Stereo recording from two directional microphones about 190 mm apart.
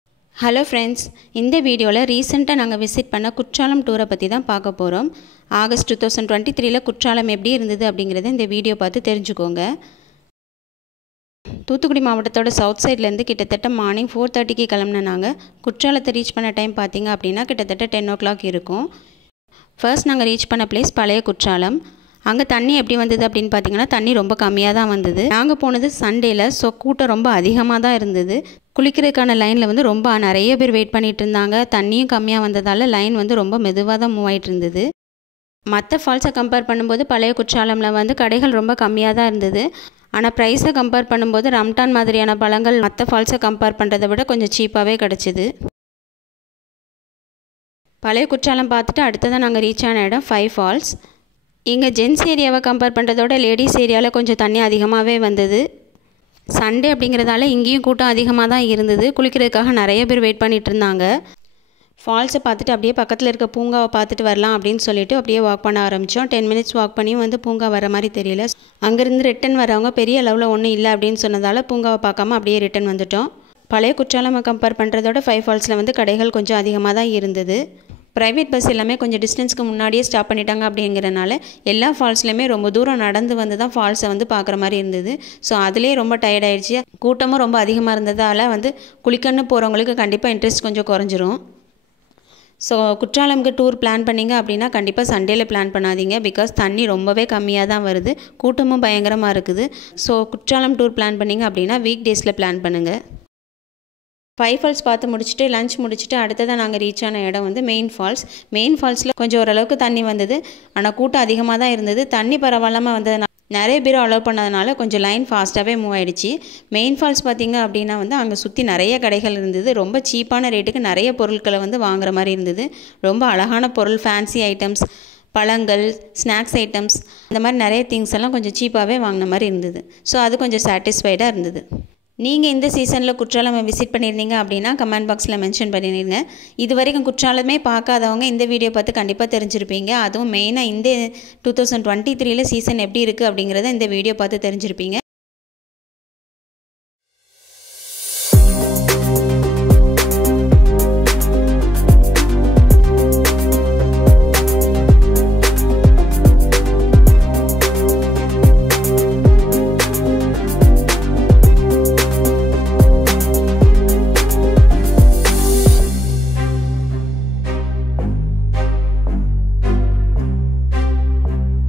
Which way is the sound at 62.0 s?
35° left (ahead or behind).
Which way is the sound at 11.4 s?
35° left (ahead or behind).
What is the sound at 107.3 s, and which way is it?
A woman's voice, 30° left (ahead or behind).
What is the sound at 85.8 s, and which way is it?
Speech, 40° left (ahead or behind).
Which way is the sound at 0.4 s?
40° left (ahead or behind).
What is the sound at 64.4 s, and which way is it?
Speech, 40° left (ahead or behind).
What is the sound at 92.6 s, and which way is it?
Speech, 35° left (ahead or behind).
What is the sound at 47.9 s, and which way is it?
A woman's voice, 45° left (ahead or behind).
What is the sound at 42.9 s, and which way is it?
A woman's voice, 45° left (ahead or behind).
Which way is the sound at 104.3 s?
35° left (ahead or behind).